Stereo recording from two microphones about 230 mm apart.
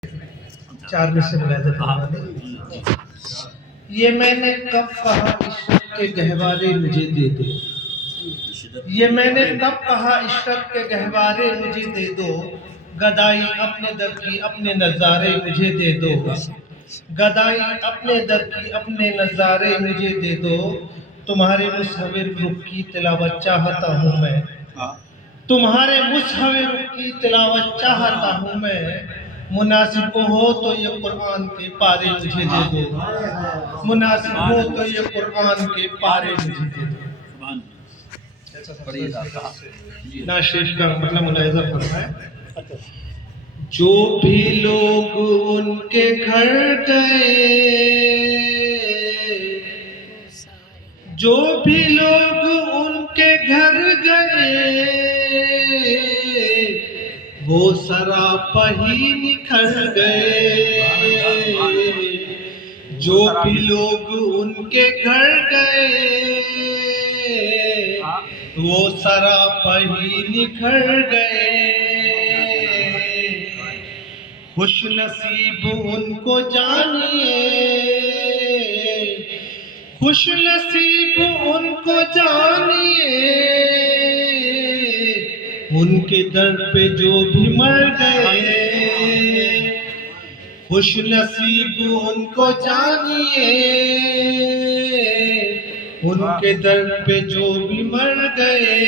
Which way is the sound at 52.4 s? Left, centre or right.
Left.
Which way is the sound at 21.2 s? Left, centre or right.
Left.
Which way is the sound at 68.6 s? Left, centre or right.
Left.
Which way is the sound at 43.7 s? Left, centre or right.
Left.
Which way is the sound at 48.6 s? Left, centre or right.
Left.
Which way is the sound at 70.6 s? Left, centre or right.
Left.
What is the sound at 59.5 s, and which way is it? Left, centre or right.
Chant, left.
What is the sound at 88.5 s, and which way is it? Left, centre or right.
Chant, left.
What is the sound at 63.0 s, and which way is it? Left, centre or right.
A man's voice, left.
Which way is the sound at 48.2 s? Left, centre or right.
Left.